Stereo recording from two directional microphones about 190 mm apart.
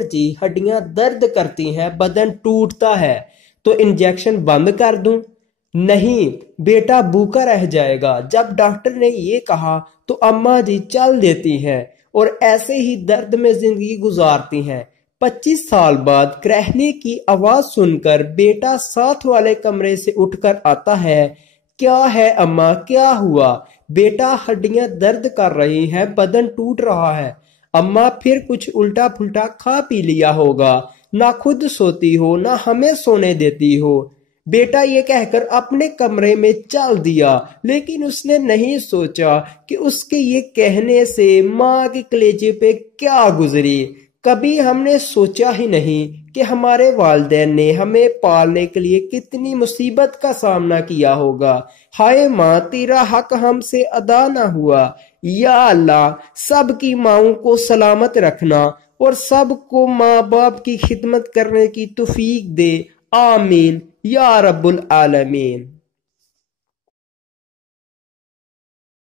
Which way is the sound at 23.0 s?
35° left (ahead or behind).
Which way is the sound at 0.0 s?
30° left (ahead or behind).